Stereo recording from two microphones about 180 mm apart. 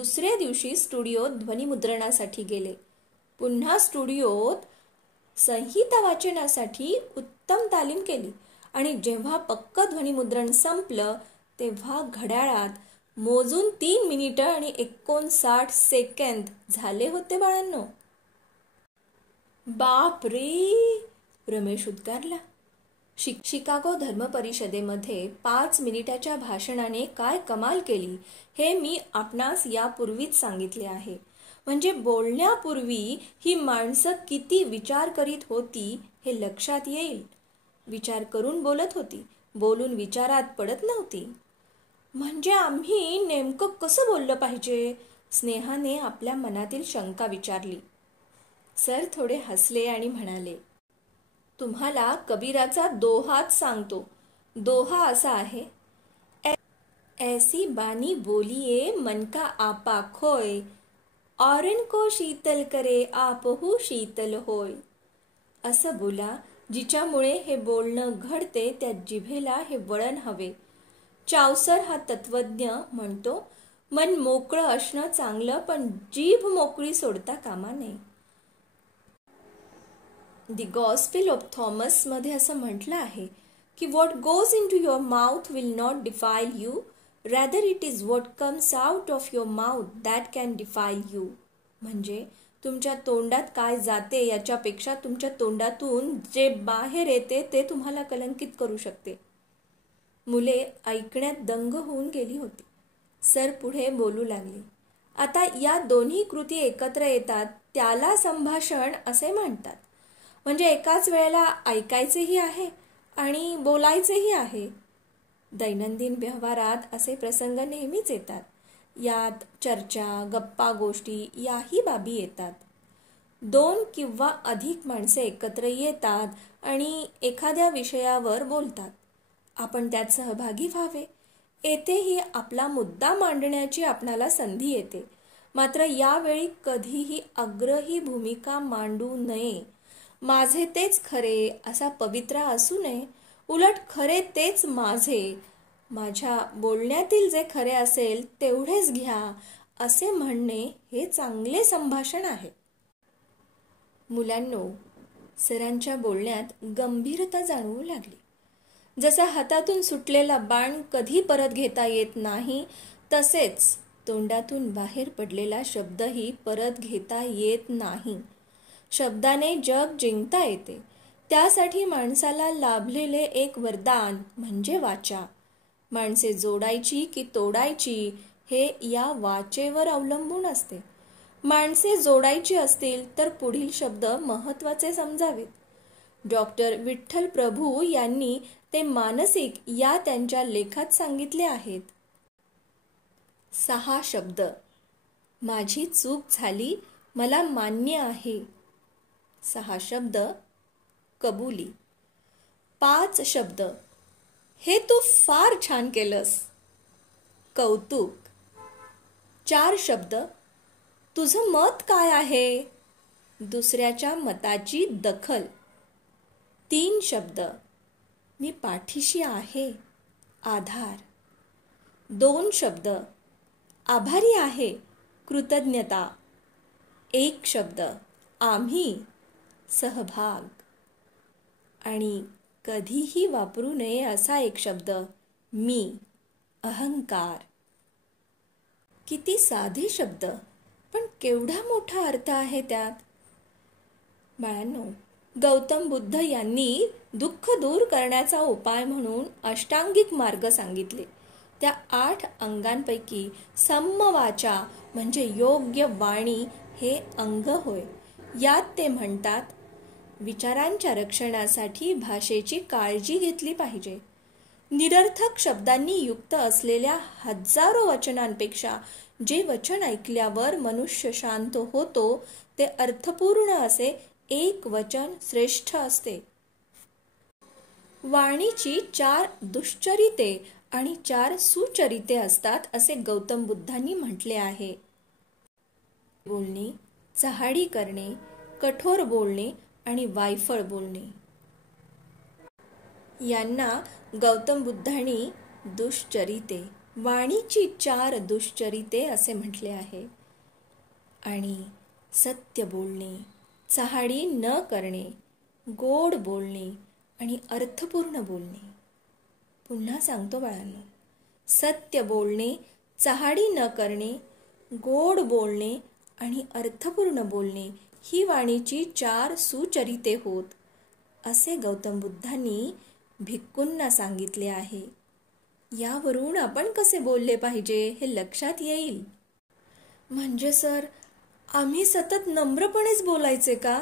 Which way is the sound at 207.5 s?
45° left (ahead or behind).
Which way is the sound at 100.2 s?
40° left (ahead or behind).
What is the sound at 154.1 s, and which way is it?
A woman's voice, 40° left (ahead or behind).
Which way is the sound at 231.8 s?
40° left (ahead or behind).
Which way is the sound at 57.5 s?
40° left (ahead or behind).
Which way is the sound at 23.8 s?
35° left (ahead or behind).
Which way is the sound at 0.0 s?
35° left (ahead or behind).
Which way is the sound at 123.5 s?
40° left (ahead or behind).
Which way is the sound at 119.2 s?
40° left (ahead or behind).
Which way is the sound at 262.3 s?
40° left (ahead or behind).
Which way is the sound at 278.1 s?
45° left (ahead or behind).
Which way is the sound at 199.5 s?
40° left (ahead or behind).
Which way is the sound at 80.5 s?
40° left (ahead or behind).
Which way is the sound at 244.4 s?
45° left (ahead or behind).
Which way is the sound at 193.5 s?
40° left (ahead or behind).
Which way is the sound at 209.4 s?
45° left (ahead or behind).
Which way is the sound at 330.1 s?
45° left (ahead or behind).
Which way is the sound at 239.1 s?
45° left (ahead or behind).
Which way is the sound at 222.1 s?
40° left (ahead or behind).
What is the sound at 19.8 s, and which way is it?
A woman's voice, 35° left (ahead or behind).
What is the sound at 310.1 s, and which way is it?
Speech, 45° left (ahead or behind).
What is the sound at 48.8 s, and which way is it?
A woman's voice, 40° left (ahead or behind).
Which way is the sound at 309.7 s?
40° left (ahead or behind).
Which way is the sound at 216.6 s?
40° left (ahead or behind).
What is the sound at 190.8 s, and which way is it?
A woman's voice, 40° left (ahead or behind).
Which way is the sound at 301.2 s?
45° left (ahead or behind).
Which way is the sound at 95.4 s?
40° left (ahead or behind).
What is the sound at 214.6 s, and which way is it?
A woman's voice, 40° left (ahead or behind).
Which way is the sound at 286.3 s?
45° left (ahead or behind).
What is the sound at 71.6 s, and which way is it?
Speech, 40° left (ahead or behind).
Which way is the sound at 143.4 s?
40° left (ahead or behind).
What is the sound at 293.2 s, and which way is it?
A woman's voice, 45° left (ahead or behind).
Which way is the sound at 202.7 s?
40° left (ahead or behind).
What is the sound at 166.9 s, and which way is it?
Speech, 40° left (ahead or behind).